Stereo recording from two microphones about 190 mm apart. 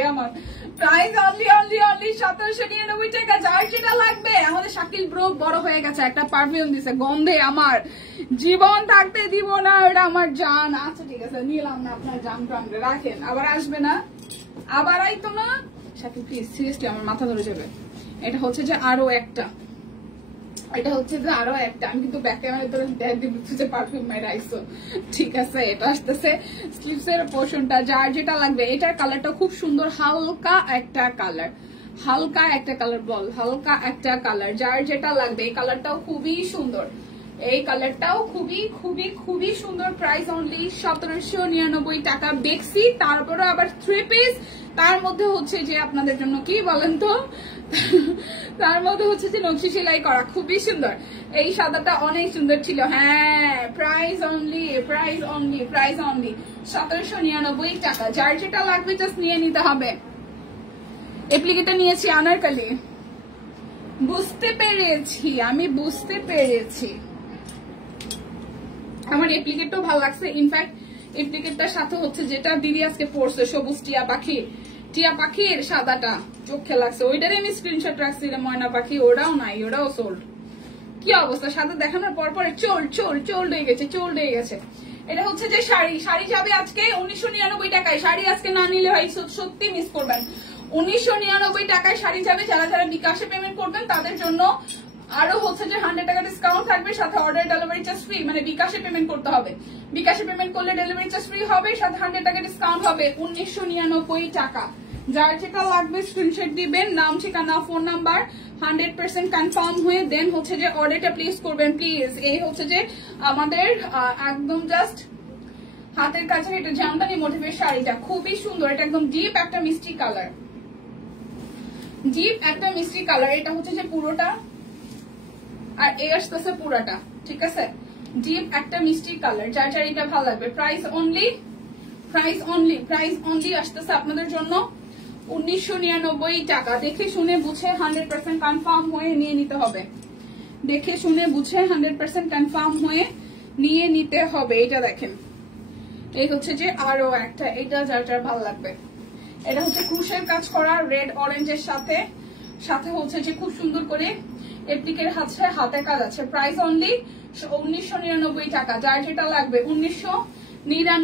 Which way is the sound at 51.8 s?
25° right (ahead or behind).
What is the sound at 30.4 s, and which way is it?
A woman's voice, 25° right (ahead or behind).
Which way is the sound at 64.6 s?
20° right (ahead or behind).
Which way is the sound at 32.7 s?
25° right (ahead or behind).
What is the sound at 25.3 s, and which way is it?
A woman's voice, 20° right (ahead or behind).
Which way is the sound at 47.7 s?
25° right (ahead or behind).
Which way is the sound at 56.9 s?
20° right (ahead or behind).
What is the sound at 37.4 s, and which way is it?
A woman's voice, 25° right (ahead or behind).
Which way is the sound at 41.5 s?
25° right (ahead or behind).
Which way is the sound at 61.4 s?
20° right (ahead or behind).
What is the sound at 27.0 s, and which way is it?
A woman's voice, 20° right (ahead or behind).